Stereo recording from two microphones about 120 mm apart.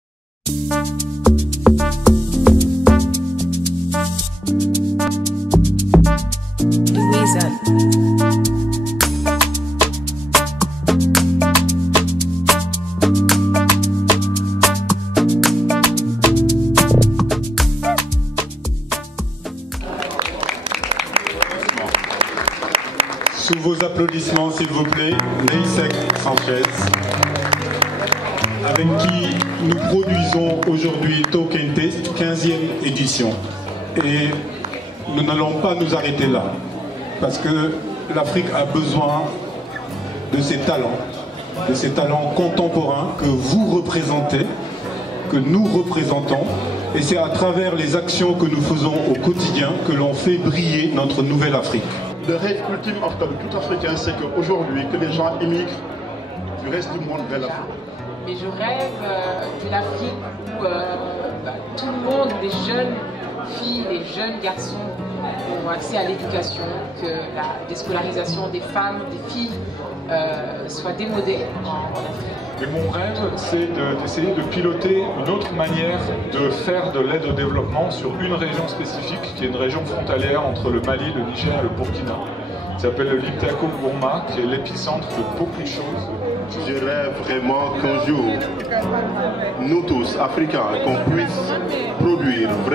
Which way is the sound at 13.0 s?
Centre (ahead or behind).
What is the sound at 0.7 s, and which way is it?
Music, centre (ahead or behind).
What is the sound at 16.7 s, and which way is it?
Music, centre (ahead or behind).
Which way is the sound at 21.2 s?
55° right (ahead or behind).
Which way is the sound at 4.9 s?
Centre (ahead or behind).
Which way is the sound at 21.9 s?
50° right (ahead or behind).